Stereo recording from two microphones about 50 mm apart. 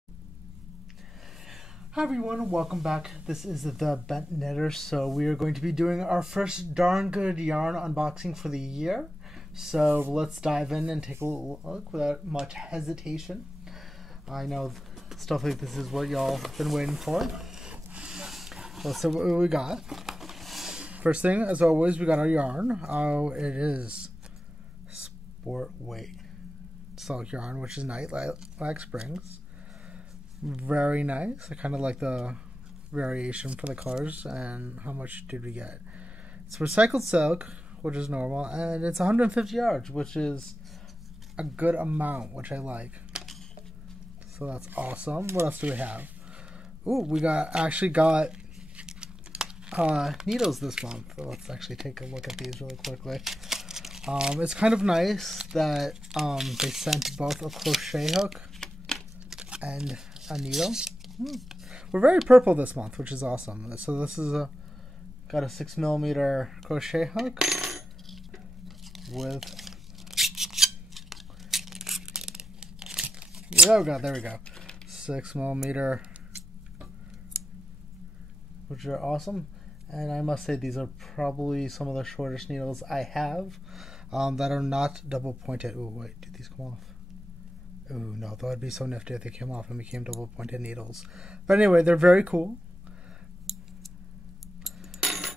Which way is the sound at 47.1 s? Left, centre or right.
Centre.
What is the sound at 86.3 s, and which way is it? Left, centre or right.
Speech, centre.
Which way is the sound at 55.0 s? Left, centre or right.
Centre.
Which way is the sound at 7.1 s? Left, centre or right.
Centre.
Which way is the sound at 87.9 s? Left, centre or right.
Centre.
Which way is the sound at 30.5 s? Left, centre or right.
Right.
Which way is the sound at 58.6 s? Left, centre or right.
Centre.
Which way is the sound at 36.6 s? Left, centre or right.
Right.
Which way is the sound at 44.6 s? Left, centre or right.
Right.